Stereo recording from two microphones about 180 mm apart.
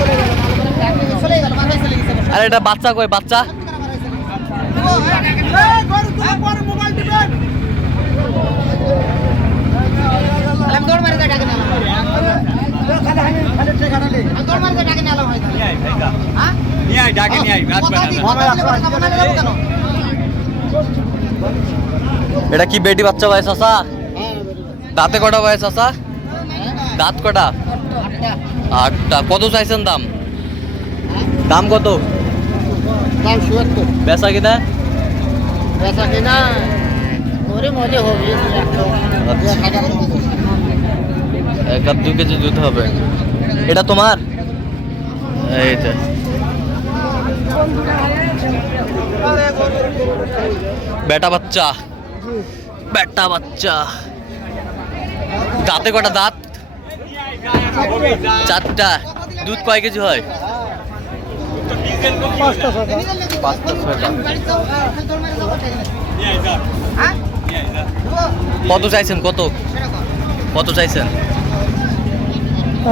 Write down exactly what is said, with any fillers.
আরে এটা বাচ্চা কই বাচ্চা এটা কি বেটি বাচ্চা ভাই চাচা দাঁতে কটা ভাই চাচা দাঁত কটা আটটা কত চাইছেন দাম দাম কত দাম সত্তর বেচা কিনা বেচা কিনা ওরে মজে হবে এক আধ দু কেজি দুধ হবে এটা তোমার এইটা বেটা বাচ্চা বেটা বাচ্চা দাঁতে কটা দাঁত চারটা দুধ কয় কেজি হয় কত চাইছেন কত কত চাইছেন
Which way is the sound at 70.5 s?
Centre (ahead or behind).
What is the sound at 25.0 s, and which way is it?
Speech, centre (ahead or behind).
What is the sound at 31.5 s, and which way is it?
Speech, centre (ahead or behind).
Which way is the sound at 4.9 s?
40° left (ahead or behind).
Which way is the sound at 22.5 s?
10° left (ahead or behind).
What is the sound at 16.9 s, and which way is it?
Speech, 15° left (ahead or behind).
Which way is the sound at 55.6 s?
Centre (ahead or behind).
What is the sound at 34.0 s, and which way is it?
Speech, centre (ahead or behind).